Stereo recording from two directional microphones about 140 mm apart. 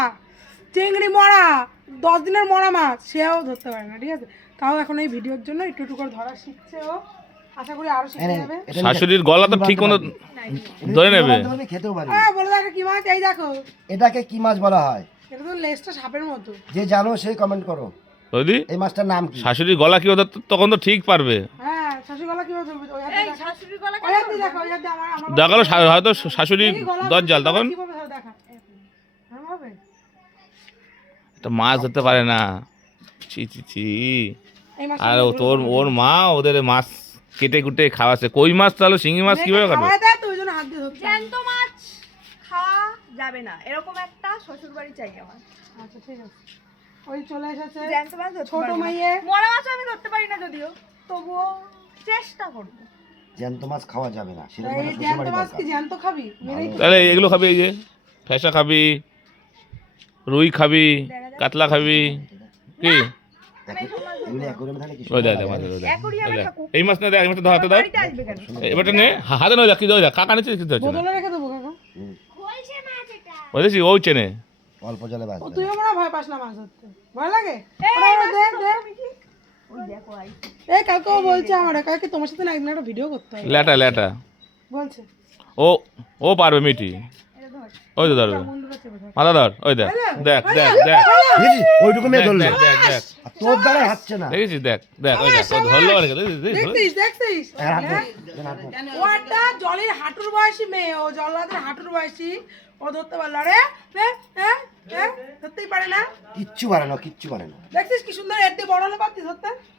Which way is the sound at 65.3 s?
50° left (ahead or behind).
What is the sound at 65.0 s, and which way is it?
A man's voice, 30° left (ahead or behind).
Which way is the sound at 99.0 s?
25° right (ahead or behind).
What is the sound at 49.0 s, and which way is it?
Speech, 15° right (ahead or behind).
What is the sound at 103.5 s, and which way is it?
A child's voice, 15° right (ahead or behind).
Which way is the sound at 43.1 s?
10° right (ahead or behind).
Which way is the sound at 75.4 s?
30° right (ahead or behind).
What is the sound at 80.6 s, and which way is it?
A woman's voice, 35° right (ahead or behind).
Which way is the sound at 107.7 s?
15° right (ahead or behind).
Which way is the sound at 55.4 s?
25° right (ahead or behind).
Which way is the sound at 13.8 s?
5° right (ahead or behind).